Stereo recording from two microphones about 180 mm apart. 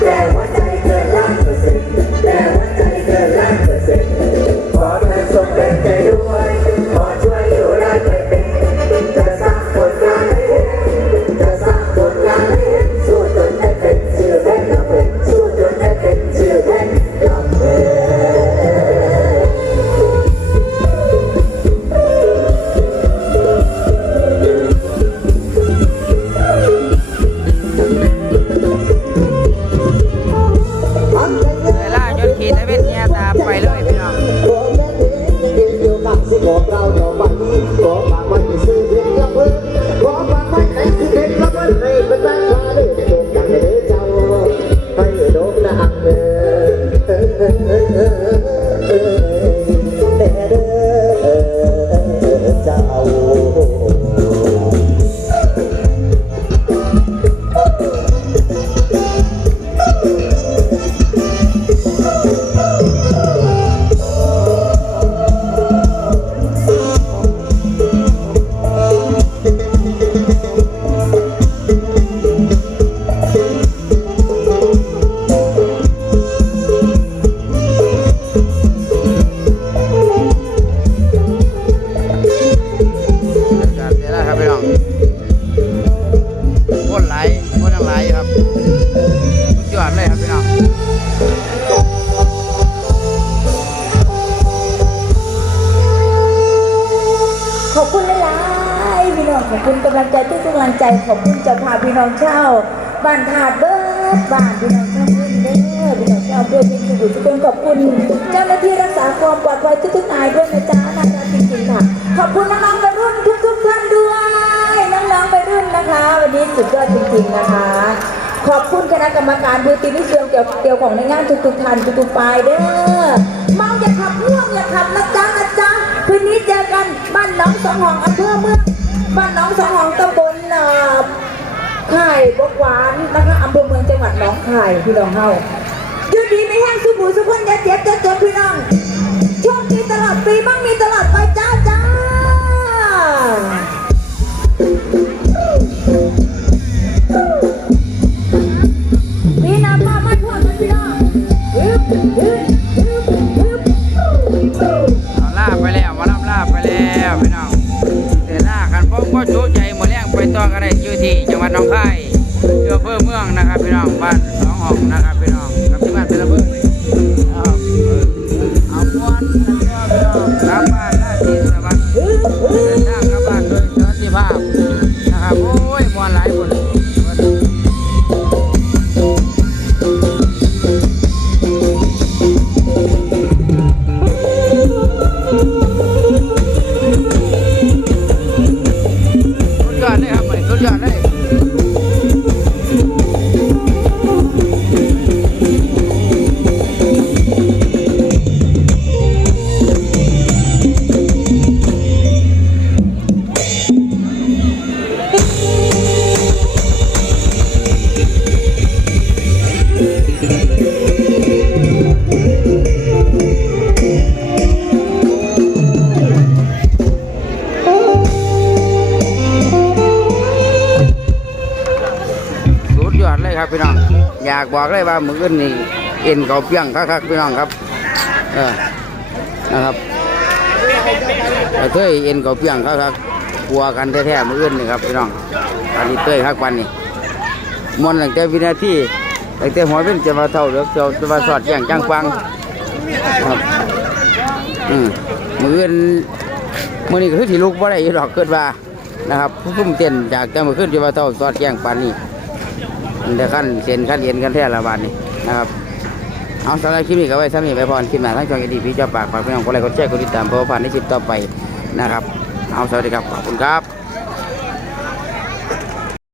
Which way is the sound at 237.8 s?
20° left (ahead or behind).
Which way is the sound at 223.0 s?
5° left (ahead or behind).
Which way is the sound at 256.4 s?
30° left (ahead or behind).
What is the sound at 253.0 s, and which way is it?
Speech, 15° left (ahead or behind).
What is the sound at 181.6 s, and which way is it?
Music, 30° left (ahead or behind).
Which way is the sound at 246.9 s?
30° left (ahead or behind).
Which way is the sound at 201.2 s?
35° right (ahead or behind).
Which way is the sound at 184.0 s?
20° right (ahead or behind).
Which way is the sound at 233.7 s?
15° left (ahead or behind).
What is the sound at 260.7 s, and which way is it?
Speech, 20° left (ahead or behind).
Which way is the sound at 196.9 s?
35° right (ahead or behind).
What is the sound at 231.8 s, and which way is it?
Speech, 30° left (ahead or behind).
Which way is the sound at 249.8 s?
25° left (ahead or behind).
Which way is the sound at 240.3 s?
5° right (ahead or behind).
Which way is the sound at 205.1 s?
30° right (ahead or behind).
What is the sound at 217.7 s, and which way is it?
Music, 25° right (ahead or behind).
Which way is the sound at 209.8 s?
50° right (ahead or behind).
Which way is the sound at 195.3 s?
30° right (ahead or behind).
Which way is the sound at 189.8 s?
Centre (ahead or behind).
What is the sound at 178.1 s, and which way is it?
Music, 15° left (ahead or behind).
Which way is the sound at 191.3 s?
25° left (ahead or behind).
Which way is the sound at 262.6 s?
10° left (ahead or behind).